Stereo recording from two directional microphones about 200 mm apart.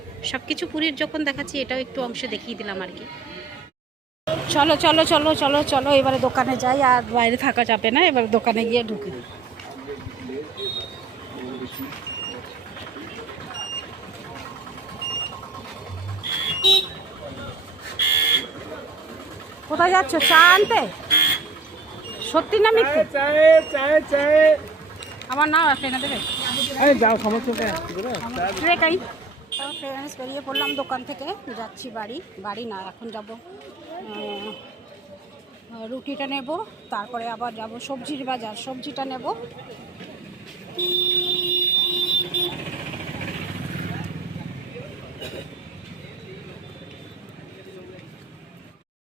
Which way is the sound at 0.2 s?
Centre (ahead or behind).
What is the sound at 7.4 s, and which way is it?
Speech, 55° right (ahead or behind).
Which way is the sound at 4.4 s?
5° left (ahead or behind).